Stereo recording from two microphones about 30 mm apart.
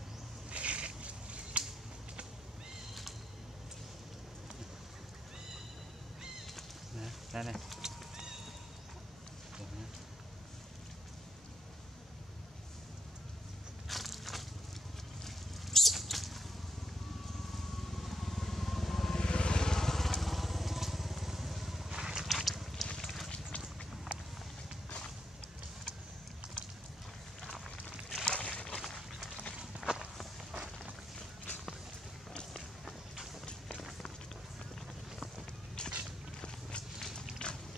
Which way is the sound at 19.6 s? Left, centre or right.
Centre.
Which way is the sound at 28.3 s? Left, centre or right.
Left.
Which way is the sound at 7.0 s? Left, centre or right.
Centre.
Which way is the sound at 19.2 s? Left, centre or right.
Left.